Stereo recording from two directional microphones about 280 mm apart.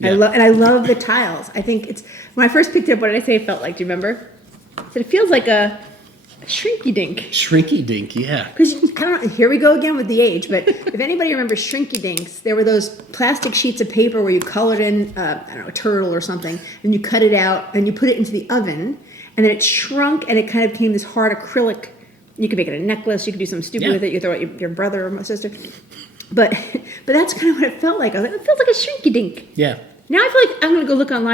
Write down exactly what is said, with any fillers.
Yeah. I love and I love the tiles. I think it's when I first picked it up. What did I say it felt like? Do you remember? I said it feels like a, a shrinky dink. Shrinky dink, yeah. Because I don't know. Here we go again with the age. But if anybody remembers shrinky dinks, there were those plastic sheets of paper where you colored in uh, I don't know a turtle or something, and you cut it out and you put it into the oven, and then it shrunk and it kind of became this hard acrylic. You could make it a necklace. You could do something stupid yeah. with it. You throw it at your, your brother or my sister. But but that's kind of what it felt like. I was like, it feels like a shrinky dink. Yeah. Now I feel like I'm going to go look online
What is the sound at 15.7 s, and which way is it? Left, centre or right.
Speech, centre.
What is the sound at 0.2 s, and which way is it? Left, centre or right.
A woman's voice, centre.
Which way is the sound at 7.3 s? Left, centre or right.
Right.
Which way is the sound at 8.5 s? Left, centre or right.
Centre.